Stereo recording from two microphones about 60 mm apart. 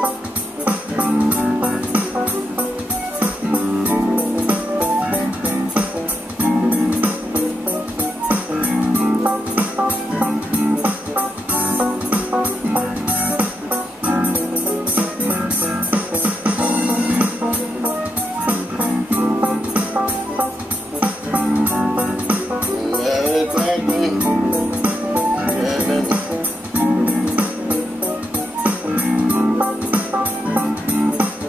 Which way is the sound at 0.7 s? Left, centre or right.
Right.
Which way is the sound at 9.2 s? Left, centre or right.
Right.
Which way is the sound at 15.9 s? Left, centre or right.
Right.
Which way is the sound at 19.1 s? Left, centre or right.
Right.